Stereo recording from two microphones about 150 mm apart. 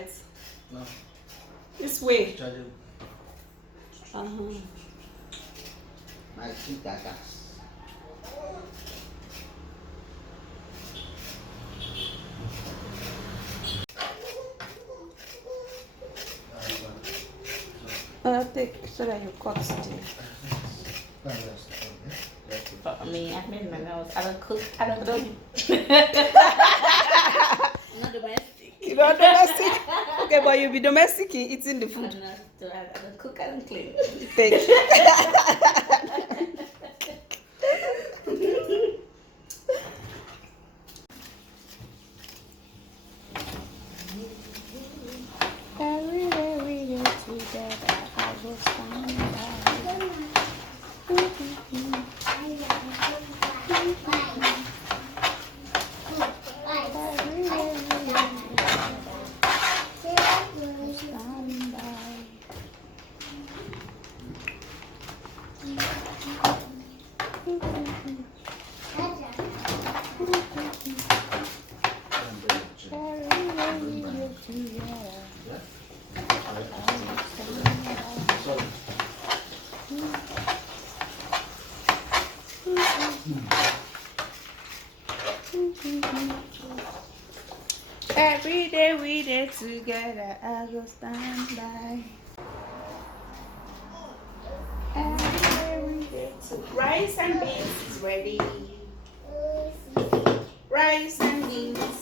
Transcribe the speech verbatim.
No. This way. Uh-huh. Makikita ka. Uh, take so that you cut still. I mean, I made my nose. I don't cook. I don't do. Not domestic. You don't domestic? Okay, but you be domestic eating the food. I don't, I don't cook. I don't clean. Take. Every day we did together, I will stand by. Every day we did together. Rice and beans is ready. Rice and beans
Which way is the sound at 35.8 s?
30° left (ahead or behind).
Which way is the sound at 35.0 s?
50° left (ahead or behind).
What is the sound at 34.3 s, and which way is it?
Speech, 25° left (ahead or behind).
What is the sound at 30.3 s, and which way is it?
A woman's voice, 45° left (ahead or behind).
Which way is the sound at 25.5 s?
5° right (ahead or behind).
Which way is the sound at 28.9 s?
40° left (ahead or behind).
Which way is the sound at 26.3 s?
15° right (ahead or behind).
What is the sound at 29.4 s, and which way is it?
Speech, 30° left (ahead or behind).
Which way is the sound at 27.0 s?
10° left (ahead or behind).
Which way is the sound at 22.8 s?
5° right (ahead or behind).